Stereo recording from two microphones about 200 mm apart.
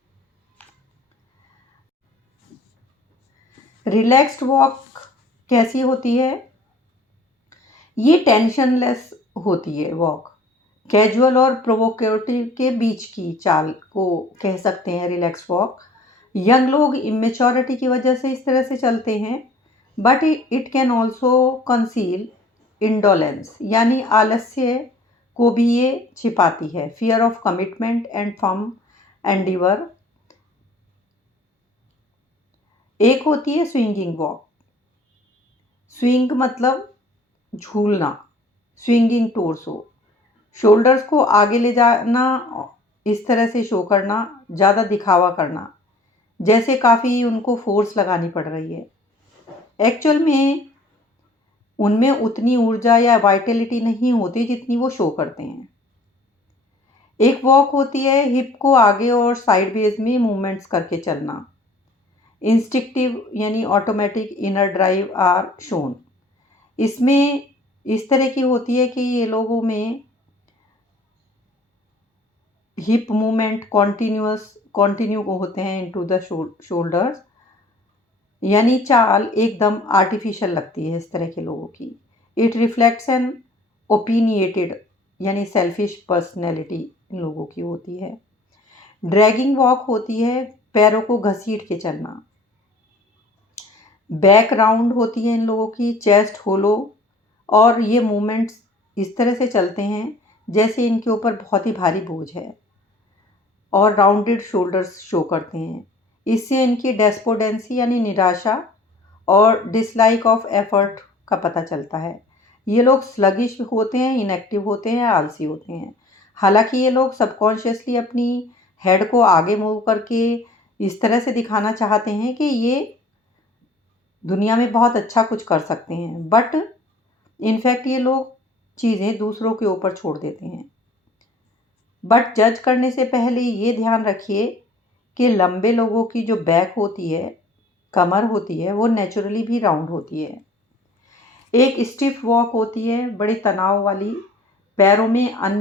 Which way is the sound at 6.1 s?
15° left (ahead or behind).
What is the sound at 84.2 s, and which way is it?
Speech, 15° left (ahead or behind).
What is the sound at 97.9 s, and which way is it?
Speech, 15° left (ahead or behind).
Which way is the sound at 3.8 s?
15° left (ahead or behind).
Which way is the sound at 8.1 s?
15° left (ahead or behind).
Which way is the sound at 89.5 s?
15° left (ahead or behind).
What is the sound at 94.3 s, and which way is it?
Speech, 15° left (ahead or behind).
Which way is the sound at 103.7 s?
15° left (ahead or behind).